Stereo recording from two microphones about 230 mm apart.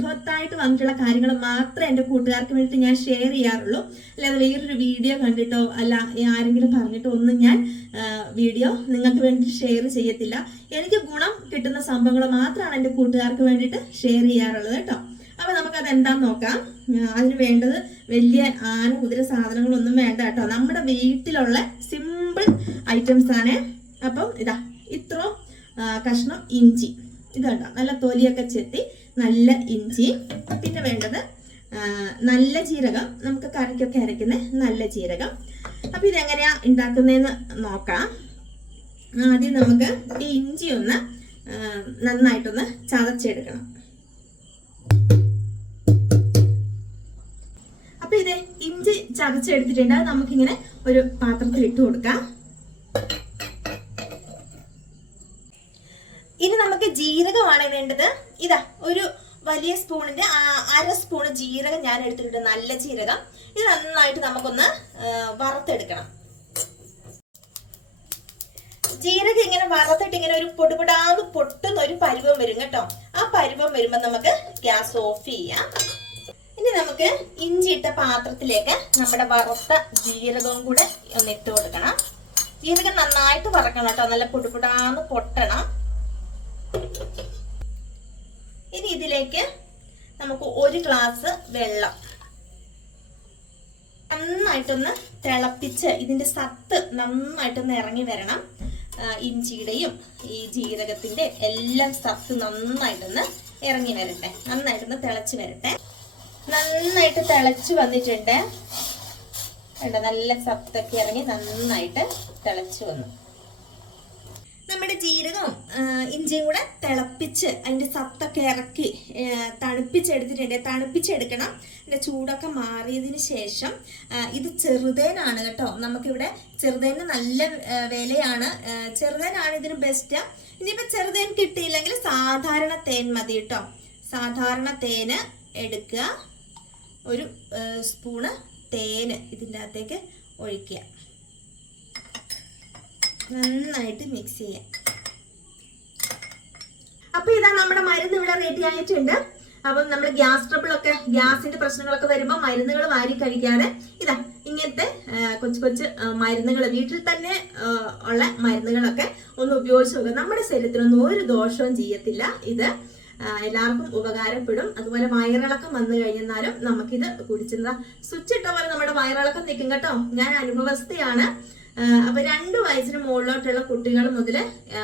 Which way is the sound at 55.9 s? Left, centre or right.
Left.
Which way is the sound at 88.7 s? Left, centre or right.
Left.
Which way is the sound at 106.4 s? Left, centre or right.
Left.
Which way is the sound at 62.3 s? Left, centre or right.
Left.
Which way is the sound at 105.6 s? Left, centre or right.
Left.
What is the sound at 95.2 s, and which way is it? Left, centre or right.
A woman's voice, left.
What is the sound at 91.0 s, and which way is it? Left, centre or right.
A woman's voice, left.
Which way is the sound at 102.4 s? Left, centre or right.
Left.